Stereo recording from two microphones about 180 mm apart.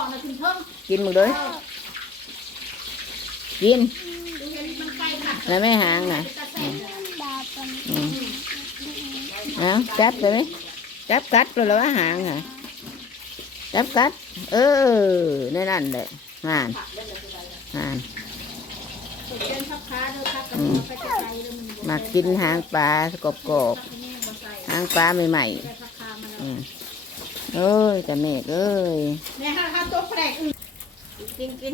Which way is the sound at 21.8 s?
20° left (ahead or behind).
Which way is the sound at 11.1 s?
35° left (ahead or behind).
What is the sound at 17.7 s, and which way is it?
Speech, 15° left (ahead or behind).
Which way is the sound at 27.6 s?
25° left (ahead or behind).